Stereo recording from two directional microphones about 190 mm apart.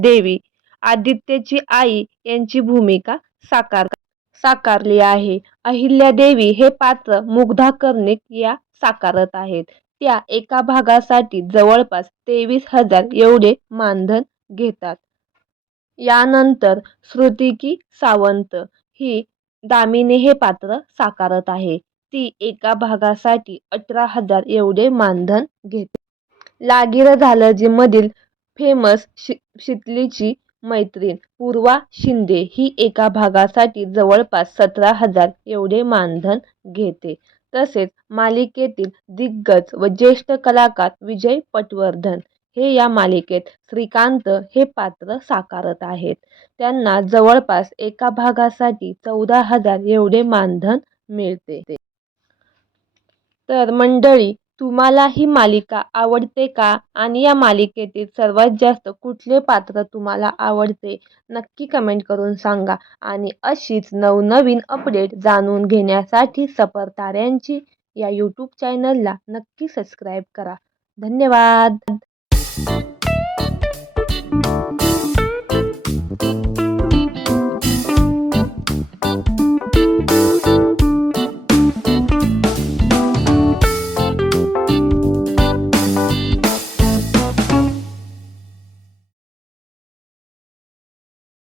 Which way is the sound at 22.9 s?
30° right (ahead or behind).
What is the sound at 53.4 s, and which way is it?
A child's voice, 25° right (ahead or behind).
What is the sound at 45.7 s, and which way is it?
A child's voice, 25° right (ahead or behind).